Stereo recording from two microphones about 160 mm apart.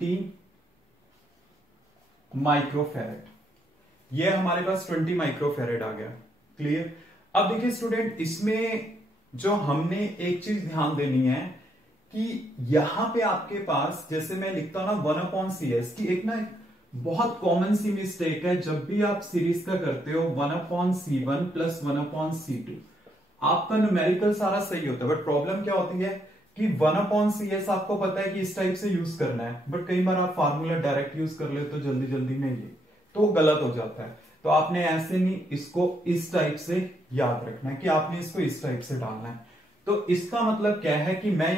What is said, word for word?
Twenty microfarad, ये हमारे पास twenty microfarad आ गया। क्लियर। अब देखिए स्टूडेंट, इसमें जो हमने एक चीज ध्यान देनी है कि यहां पे आपके पास जैसे मैं लिखता हूं ना वन अपॉन सी एस की, एक ना बहुत कॉमन सी मिस्टेक है जब भी आप सीरीज का करते हो, one upon C one plus one upon C to, आपका न्यूमेरिकल सारा सही होता है, बट प्रॉब्लम क्या होती है कि वन अपॉन सी एस आपको पता है कि इस टाइप से यूज करना है, बट कई बार आप फार्मूला डायरेक्ट यूज कर ले तो जल्दी जल्दी नहीं है, तो गलत हो जाता है। तो आपने ऐसे नहीं, इसको इस टाइप से याद रखना है कि आपने इसको इस टाइप से डालना है। तो इसका मतलब क्या है कि मैं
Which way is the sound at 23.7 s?
Centre (ahead or behind).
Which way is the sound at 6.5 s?
Centre (ahead or behind).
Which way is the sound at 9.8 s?
5° left (ahead or behind).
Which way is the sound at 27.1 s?
Centre (ahead or behind).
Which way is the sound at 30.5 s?
Centre (ahead or behind).